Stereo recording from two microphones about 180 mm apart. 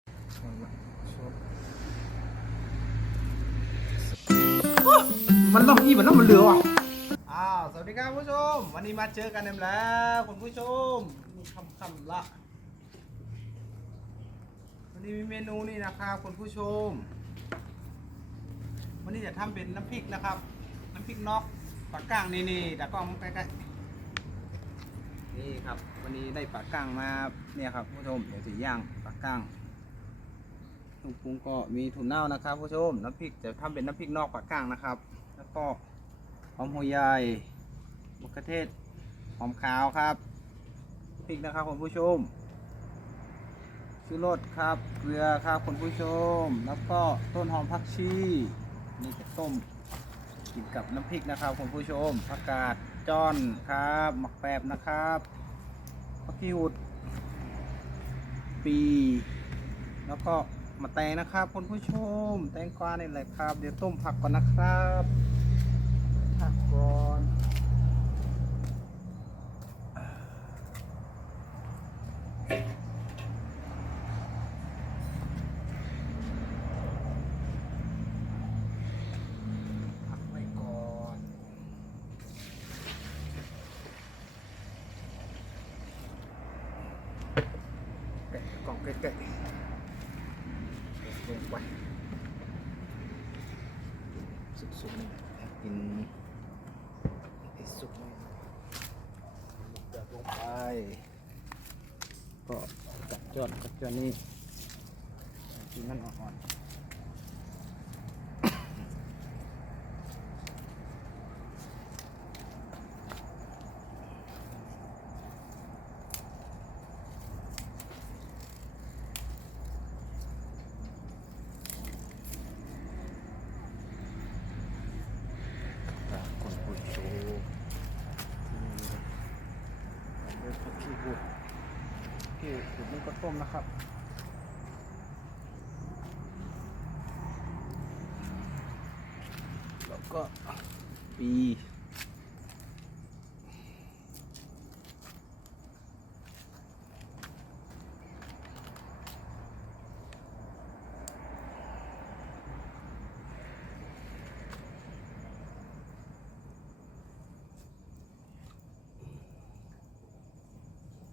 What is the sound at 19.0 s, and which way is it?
A man's voice, centre (ahead or behind).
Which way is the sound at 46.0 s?
20° left (ahead or behind).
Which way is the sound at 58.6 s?
5° left (ahead or behind).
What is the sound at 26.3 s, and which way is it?
Speech, 10° left (ahead or behind).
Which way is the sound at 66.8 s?
5° left (ahead or behind).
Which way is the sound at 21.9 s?
Centre (ahead or behind).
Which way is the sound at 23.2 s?
Centre (ahead or behind).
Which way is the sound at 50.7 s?
5° left (ahead or behind).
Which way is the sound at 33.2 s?
10° left (ahead or behind).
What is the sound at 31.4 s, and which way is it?
Speech, 45° left (ahead or behind).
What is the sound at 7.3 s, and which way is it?
A man's voice, centre (ahead or behind).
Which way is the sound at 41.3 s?
15° left (ahead or behind).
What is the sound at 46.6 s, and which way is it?
Speech, 20° left (ahead or behind).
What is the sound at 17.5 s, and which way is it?
Chopping, centre (ahead or behind).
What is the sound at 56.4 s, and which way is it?
Speech, 10° left (ahead or behind).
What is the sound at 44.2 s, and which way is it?
Speech, 15° left (ahead or behind).